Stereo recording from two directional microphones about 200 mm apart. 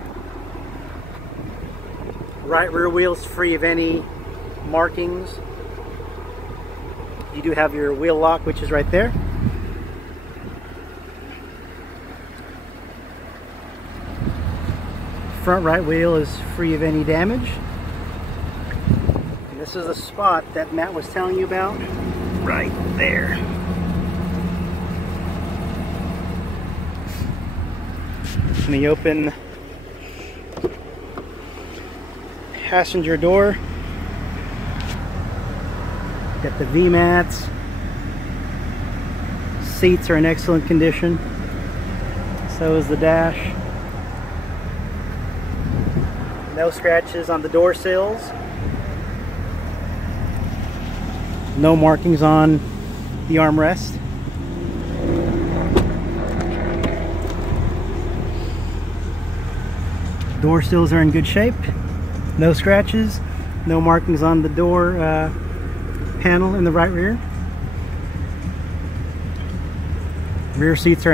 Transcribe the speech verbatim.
Right rear wheel's free of any markings. You do have your wheel lock, which is right there. Front right wheel is free of any damage. And this is the spot that Matt was telling you about, right there. Let me open passenger door. Got the V mats. Seats are in excellent condition. So is the dash. No scratches on the door sills. No markings on the armrest. Door sills are in good shape. No scratches. No markings on the door uh, panel in the right rear. Rear seats are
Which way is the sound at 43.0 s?
5° right (ahead or behind).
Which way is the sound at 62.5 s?
10° left (ahead or behind).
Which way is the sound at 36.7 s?
20° left (ahead or behind).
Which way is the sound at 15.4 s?
Centre (ahead or behind).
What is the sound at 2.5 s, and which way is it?
Speech, 15° left (ahead or behind).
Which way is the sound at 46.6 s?
10° left (ahead or behind).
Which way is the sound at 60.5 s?
5° left (ahead or behind).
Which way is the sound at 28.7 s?
5° right (ahead or behind).